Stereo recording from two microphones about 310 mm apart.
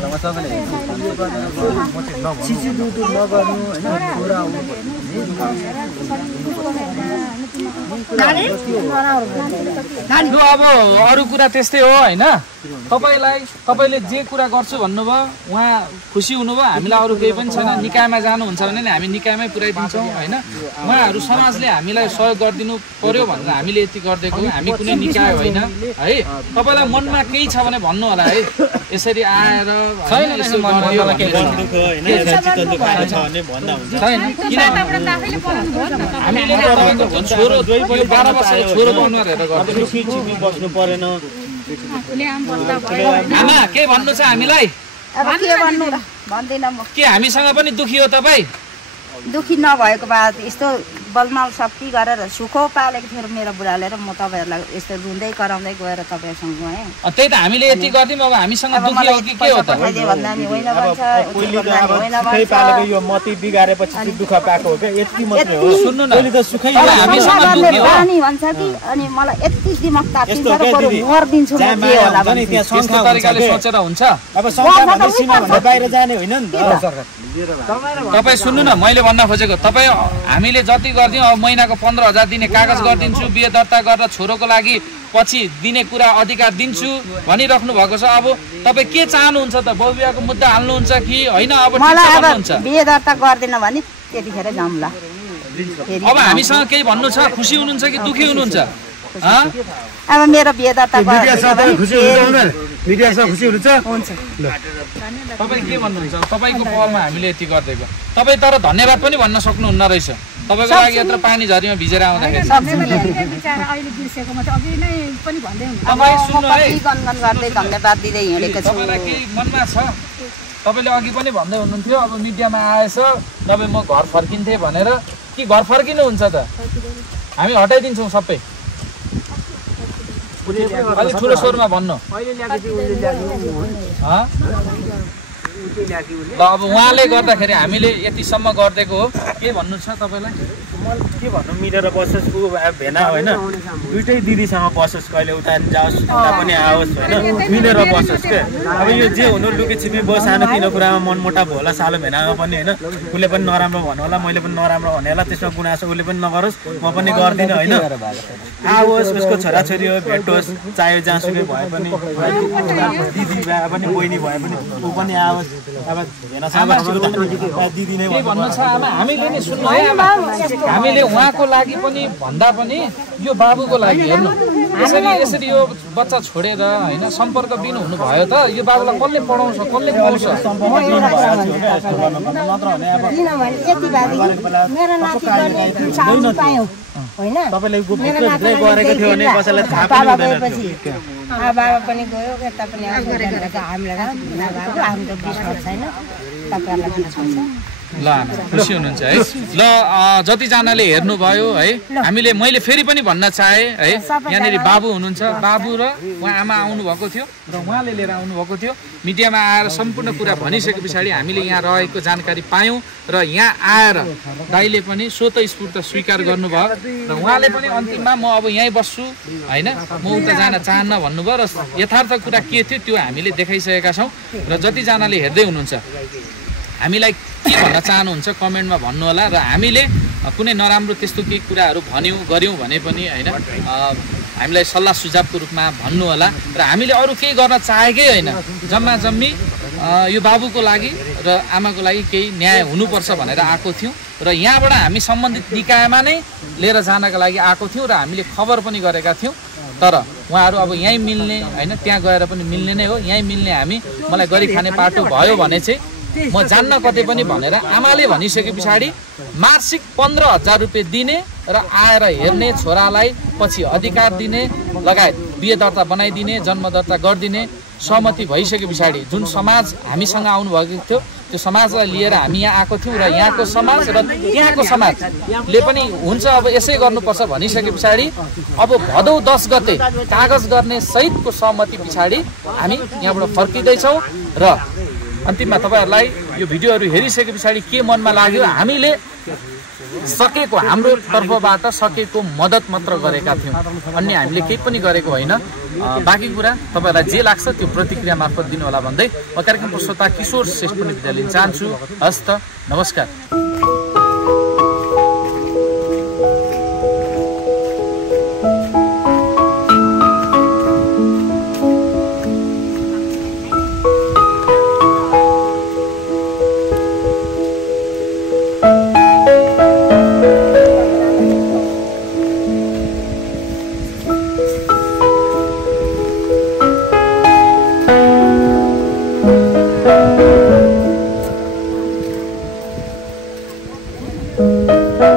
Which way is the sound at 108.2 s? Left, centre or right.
Centre.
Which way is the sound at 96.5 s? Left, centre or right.
Centre.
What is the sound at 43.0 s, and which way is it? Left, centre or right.
Speech, right.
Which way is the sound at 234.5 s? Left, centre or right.
Centre.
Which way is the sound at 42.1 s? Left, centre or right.
Centre.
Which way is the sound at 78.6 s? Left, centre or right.
Centre.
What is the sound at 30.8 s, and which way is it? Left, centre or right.
Speech, centre.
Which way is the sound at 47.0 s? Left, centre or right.
Right.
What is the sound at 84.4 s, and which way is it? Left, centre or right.
Speech, right.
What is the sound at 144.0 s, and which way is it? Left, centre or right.
Speech, centre.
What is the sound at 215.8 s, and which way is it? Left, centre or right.
Speech, centre.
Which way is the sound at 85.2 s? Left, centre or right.
Centre.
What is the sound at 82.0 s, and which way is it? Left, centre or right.
Speech, right.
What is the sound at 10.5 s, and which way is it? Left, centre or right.
Speech, right.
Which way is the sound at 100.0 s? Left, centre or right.
Centre.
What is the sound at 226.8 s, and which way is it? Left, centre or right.
Speech, centre.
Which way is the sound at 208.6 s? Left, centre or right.
Centre.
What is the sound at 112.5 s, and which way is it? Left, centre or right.
Speech, centre.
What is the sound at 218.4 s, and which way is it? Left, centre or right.
Speech, centre.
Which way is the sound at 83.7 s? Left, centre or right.
Centre.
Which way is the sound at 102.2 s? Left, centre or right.
Centre.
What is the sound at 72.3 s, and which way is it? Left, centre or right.
A man's voice, centre.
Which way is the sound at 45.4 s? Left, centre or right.
Centre.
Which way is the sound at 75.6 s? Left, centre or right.
Centre.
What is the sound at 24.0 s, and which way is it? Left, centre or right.
Speech, right.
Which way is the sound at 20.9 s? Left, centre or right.
Right.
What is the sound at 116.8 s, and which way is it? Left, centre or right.
Speech, centre.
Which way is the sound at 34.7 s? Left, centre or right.
Centre.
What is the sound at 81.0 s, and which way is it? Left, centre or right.
A man's voice, centre.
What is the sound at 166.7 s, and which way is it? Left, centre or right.
Speech, centre.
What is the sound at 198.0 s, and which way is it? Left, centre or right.
Speech, centre.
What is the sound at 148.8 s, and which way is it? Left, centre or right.
Speech, centre.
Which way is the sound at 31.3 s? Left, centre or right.
Right.